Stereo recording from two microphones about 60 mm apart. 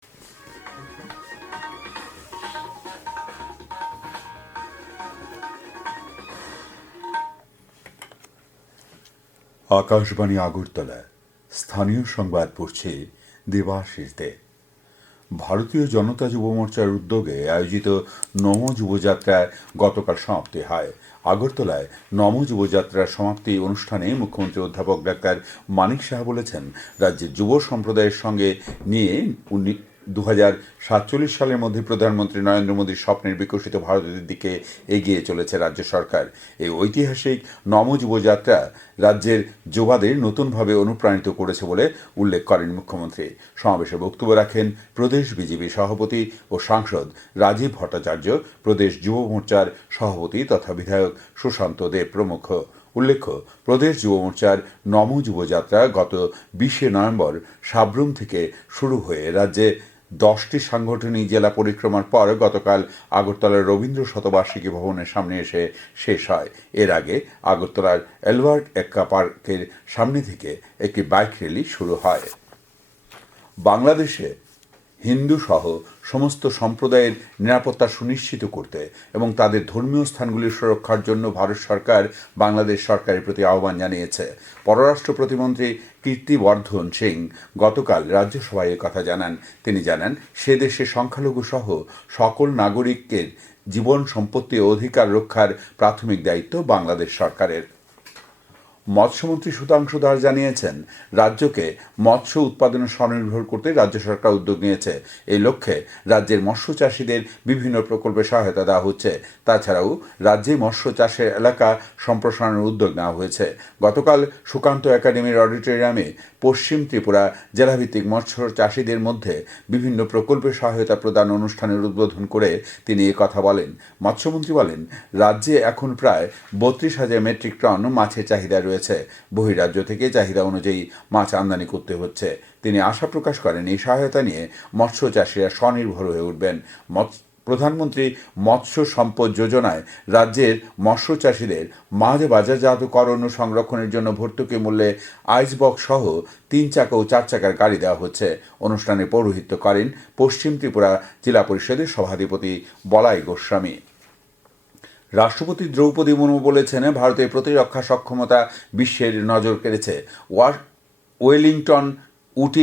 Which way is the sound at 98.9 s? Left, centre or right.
Left.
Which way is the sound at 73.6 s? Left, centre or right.
Left.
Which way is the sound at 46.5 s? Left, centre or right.
Left.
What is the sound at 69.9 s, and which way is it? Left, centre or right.
Speech, left.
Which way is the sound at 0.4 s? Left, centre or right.
Right.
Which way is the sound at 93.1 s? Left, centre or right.
Left.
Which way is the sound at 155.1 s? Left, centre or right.
Left.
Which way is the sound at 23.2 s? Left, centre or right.
Left.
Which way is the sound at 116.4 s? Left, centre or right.
Left.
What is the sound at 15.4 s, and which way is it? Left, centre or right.
Speech, left.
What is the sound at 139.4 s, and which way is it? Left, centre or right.
Speech, left.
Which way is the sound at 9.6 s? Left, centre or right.
Left.